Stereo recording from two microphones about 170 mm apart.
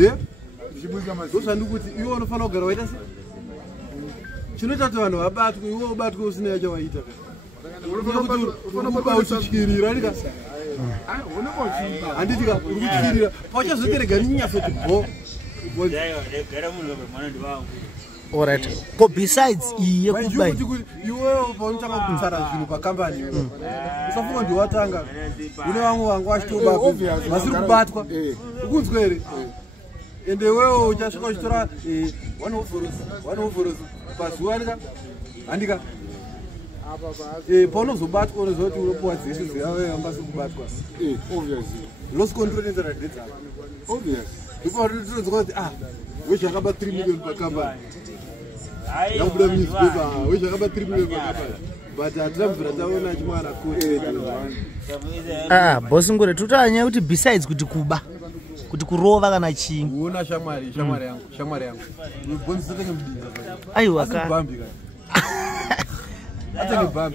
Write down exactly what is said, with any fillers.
Usandu kuti iwe unofana kugara waita sei? Chinotati vanhu vabatwe, iwe ubatwe usina yachawaita. Unofana uchityirira ndika. Handiti ka uri kutyirira. Pachazoterega ninyaso tibho. All right. Ko besides iye kubai. Iwe paunotanga kutsara zvinhu pakambani. Usafunga ndi watanga. Une vamwe vangu vachitoba vasiri kubatwa. Ukunzwe here. Ende wewe uchasvika uchitora one ovorosi, one ovorosi pazuva ndika. Handika. Eh paunozobatwa unozoti unopuwa dzeshe dzeave ambasi kubatwa. Eh obviously. Loss control is a data. Obvious. Before you go ah, we shall have three million per company. No problem is paper. We shall have three million per company. But at Trump rataona chimwana ku. Ah, boss ngore tutanya kuti besides kuti kuba. Kuti kurova kana chingi. Uona shamari, shamari yangu, shamari yangu. Bonzi tenge mdinga. Aiwa ka. Bambi ka. Atenge bambi.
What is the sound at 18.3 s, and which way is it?
A man's voice, 10° left (ahead or behind).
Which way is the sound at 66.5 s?
10° left (ahead or behind).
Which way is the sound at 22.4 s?
10° left (ahead or behind).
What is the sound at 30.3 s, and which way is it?
Speech, 10° left (ahead or behind).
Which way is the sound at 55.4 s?
10° left (ahead or behind).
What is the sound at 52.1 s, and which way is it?
Speech, 15° left (ahead or behind).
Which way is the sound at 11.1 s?
10° right (ahead or behind).